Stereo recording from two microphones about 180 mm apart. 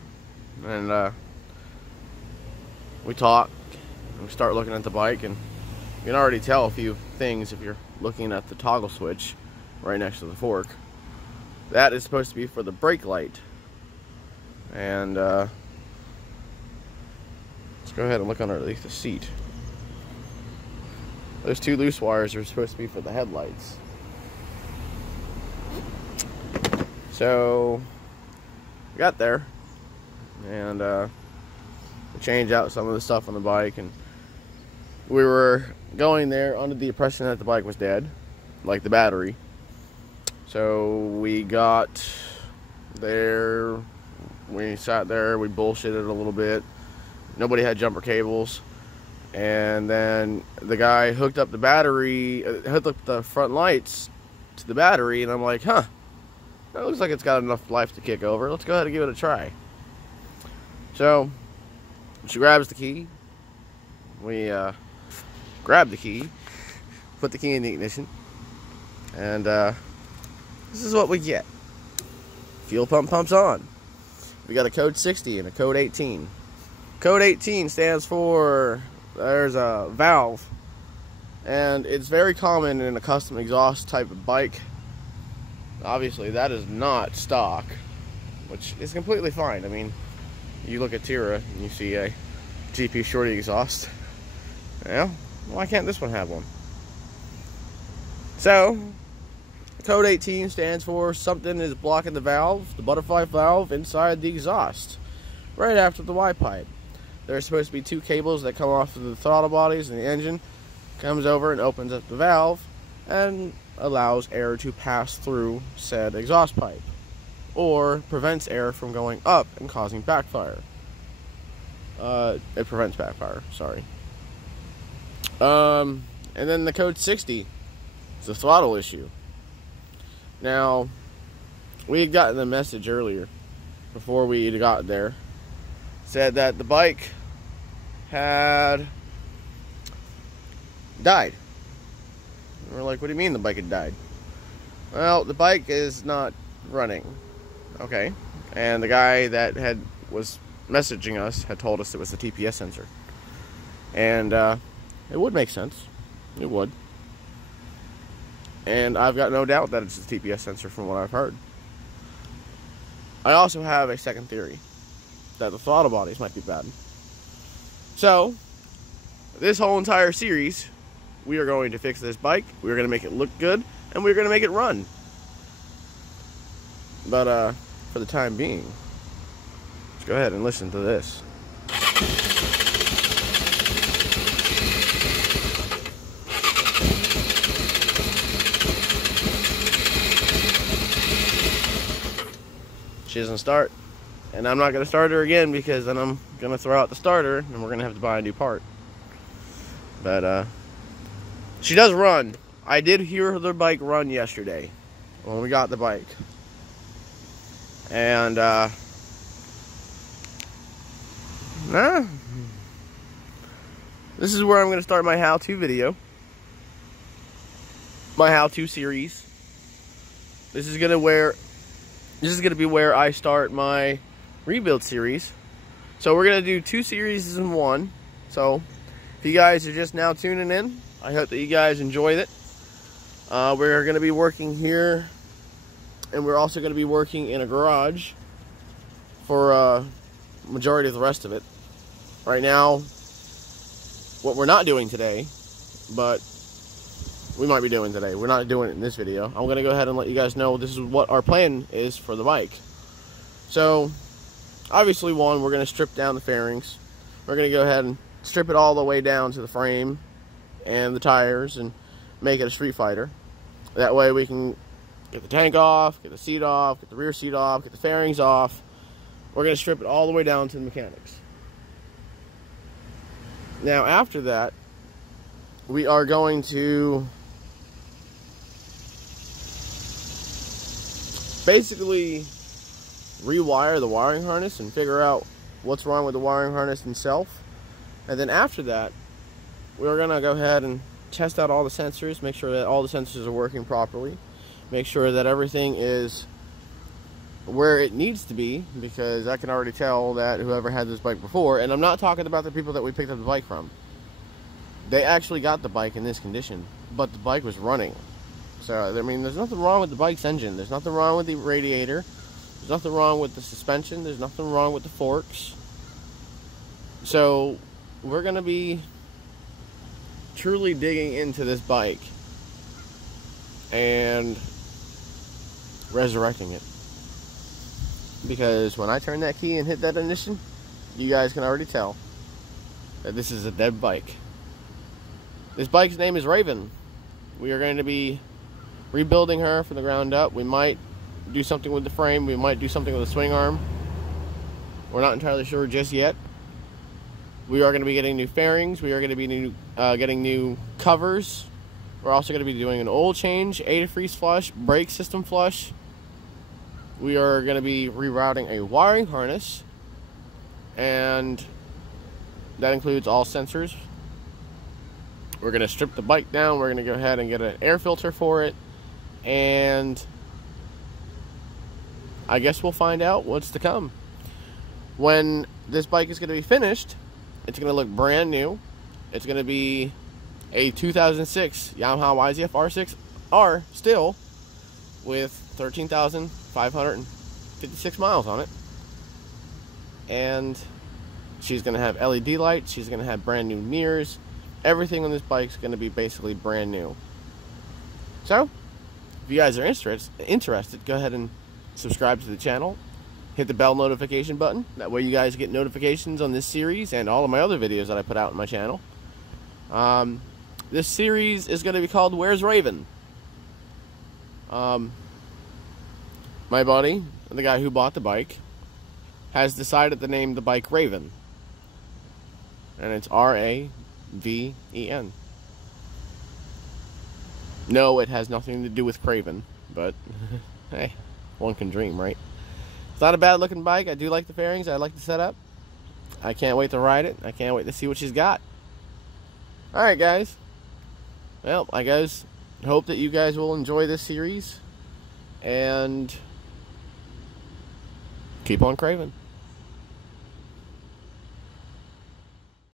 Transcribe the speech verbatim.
And uh, we talk, and we start looking at the bike, and you can already tell a few things if you're looking at the toggle switch right next to the fork. That is supposed to be for the brake light. And uh, let's go ahead and look underneath the seat. Those two loose wires are supposed to be for the headlights. So we got there, and uh, we changed out some of the stuff on the bike, and we were going there under the impression that the bike was dead, like the battery. So we got there, we sat there, we bullshitted a little bit. Nobody had jumper cables. And then the guy hooked up the battery, uh, hooked up the front lights to the battery, and I'm like, huh, that looks like it's got enough life to kick over. Let's go ahead and give it a try. So she grabs the key. We uh, grab the key, put the key in the ignition, and uh, this is what we get. Fuel pump pumps on. We got a code sixty and a code eighteen. Code eighteen stands for, there's a valve, and it's very common in a custom exhaust type of bike. Obviously that is not stock, which is completely fine. I mean, you look at Tira and you see a G P Shorty exhaust. Well, why can't this one have one? So code eighteen stands for something is blocking the valve, the butterfly valve inside the exhaust, right after the Y pipe. There's supposed to be two cables that come off of the throttle bodies, and the engine comes over and opens up the valve and allows air to pass through said exhaust pipe, or prevents air from going up and causing backfire. Uh, it prevents backfire, sorry. Um, and then the code sixty is a throttle issue. Now, we had gotten the message earlier, before we got there, said that the bike had died. And we're like, what do you mean the bike had died? Well, the bike is not running. Okay. And the guy that had was messaging us had told us it was the T P S sensor. And uh, it would make sense. It would. And I've got no doubt that it's the T P S sensor from what I've heard. I also have a second theory, that the throttle bodies might be bad. So, this whole entire series, we are going to fix this bike, we're going to make it look good, and we're going to make it run. But, uh, for the time being, let's go ahead and listen to this. She doesn't start. And I'm not going to start her again, because then I'm going to throw out the starter and we're going to have to buy a new part. But uh, she does run. I did hear the bike run yesterday when we got the bike. And uh, nah, this is where I'm going to start my how-to video. My how-to series. This is going to where this is going to be where I start my rebuild series. So we're going to do two series in one. So if you guys are just now tuning in, I hope that you guys enjoyed it. Uh, we're going to be working here and we're also going to be working in a garage for uh, majority of the rest of it. Right now, what we're not doing today, but we might be doing today. We're not doing it in this video. I'm going to go ahead and let you guys know this is what our plan is for the bike. So, obviously, one, we're going to strip down the fairings. We're going to go ahead and strip it all the way down to the frame and the tires and make it a Street Fighter. That way we can get the tank off, get the seat off, get the rear seat off, get the fairings off. We're going to strip it all the way down to the mechanics. Now, after that, we are going to basically rewire the wiring harness and figure out what's wrong with the wiring harness itself. And then after that, we're going to go ahead and test out all the sensors, make sure that all the sensors are working properly, make sure that everything is where it needs to be, because I can already tell that whoever had this bike before, and I'm not talking about the people that we picked up the bike from, they actually got the bike in this condition, but the bike was running. So, I mean, there's nothing wrong with the bike's engine, there's nothing wrong with the radiator, there's nothing wrong with the suspension, there's nothing wrong with the forks. So, we're going to be truly digging into this bike and resurrecting it. Because when I turn that key and hit that ignition, you guys can already tell that this is a dead bike. This bike's name is Raven. We are going to be rebuilding her from the ground up. We might do something with the frame. We might do something with the swing arm. We're not entirely sure just yet. We are going to be getting new fairings. We are going to be new, uh, getting new covers. We're also going to be doing an oil change, antifreeze flush, brake system flush. We are going to be rerouting a wiring harness, and that includes all sensors. We're going to strip the bike down. We're going to go ahead and get an air filter for it, and I guess we'll find out what's to come. When this bike is going to be finished, it's going to look brand new. It's going to be a two thousand six Yamaha Y Z F R six R still, with thirteen thousand five hundred fifty-six miles on it. And she's going to have L E D lights. She's going to have brand new mirrors. Everything on this bike is going to be basically brand new. So, if you guys are interest, interested, go ahead and subscribe to the channel. Hit the bell notification button. That way you guys get notifications on this series and all of my other videos that I put out on my channel. Um, this series is going to be called Where's Raven? Um, my buddy, the guy who bought the bike, has decided to name the bike Raven. And it's R A V E N. No, it has nothing to do with Craven, but hey, one can dream, right? It's not a bad looking bike. I do like the fairings. I like the setup. I can't wait to ride it. I can't wait to see what she's got. Alright, guys. Well, I guess hope that you guys will enjoy this series. And keep on craving.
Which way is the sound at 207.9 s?
10° right (ahead or behind).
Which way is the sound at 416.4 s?
30° right (ahead or behind).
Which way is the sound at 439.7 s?
25° right (ahead or behind).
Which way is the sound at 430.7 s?
40° right (ahead or behind).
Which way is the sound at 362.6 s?
30° right (ahead or behind).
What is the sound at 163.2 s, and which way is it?
Speech, 20° right (ahead or behind).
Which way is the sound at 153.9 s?
15° right (ahead or behind).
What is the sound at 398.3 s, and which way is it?
Speech, 25° right (ahead or behind).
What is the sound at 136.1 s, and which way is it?
Speech, 15° right (ahead or behind).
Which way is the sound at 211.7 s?
15° left (ahead or behind).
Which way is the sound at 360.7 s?
35° right (ahead or behind).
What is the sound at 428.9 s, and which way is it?
Speech, 40° right (ahead or behind).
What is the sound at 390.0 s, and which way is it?
Speech, 35° right (ahead or behind).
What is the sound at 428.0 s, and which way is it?
Speech, 30° right (ahead or behind).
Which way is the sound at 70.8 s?
5° right (ahead or behind).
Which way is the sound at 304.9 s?
25° right (ahead or behind).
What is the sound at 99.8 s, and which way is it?
Speech, 20° right (ahead or behind).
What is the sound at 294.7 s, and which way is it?
Speech, 40° right (ahead or behind).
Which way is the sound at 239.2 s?
30° right (ahead or behind).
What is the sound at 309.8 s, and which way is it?
Speech, 30° right (ahead or behind).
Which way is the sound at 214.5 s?
15° left (ahead or behind).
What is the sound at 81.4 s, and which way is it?
Speech, 20° right (ahead or behind).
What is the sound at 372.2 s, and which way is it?
Speech, 35° right (ahead or behind).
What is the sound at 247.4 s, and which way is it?
Speech, 30° right (ahead or behind).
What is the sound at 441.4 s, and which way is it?
Speech, 40° right (ahead or behind).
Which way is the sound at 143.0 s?
15° right (ahead or behind).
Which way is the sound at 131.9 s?
35° right (ahead or behind).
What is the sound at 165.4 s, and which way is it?
Speech, 35° right (ahead or behind).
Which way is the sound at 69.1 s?
5° right (ahead or behind).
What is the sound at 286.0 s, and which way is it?
Speech, 20° right (ahead or behind).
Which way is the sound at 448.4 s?
40° right (ahead or behind).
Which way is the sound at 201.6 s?
Centre (ahead or behind).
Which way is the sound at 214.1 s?
25° left (ahead or behind).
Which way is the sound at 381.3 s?
35° right (ahead or behind).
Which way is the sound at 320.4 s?
45° right (ahead or behind).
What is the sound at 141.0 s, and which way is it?
Speech, 20° right (ahead or behind).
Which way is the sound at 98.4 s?
10° right (ahead or behind).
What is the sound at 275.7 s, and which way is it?
Speech, 25° right (ahead or behind).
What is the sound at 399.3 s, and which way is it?
Speech, 40° right (ahead or behind).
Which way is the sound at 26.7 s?
15° left (ahead or behind).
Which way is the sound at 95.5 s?
15° right (ahead or behind).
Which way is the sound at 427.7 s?
40° right (ahead or behind).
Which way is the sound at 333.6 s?
40° right (ahead or behind).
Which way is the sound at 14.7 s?
5° left (ahead or behind).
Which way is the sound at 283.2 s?
25° right (ahead or behind).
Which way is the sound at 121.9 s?
40° right (ahead or behind).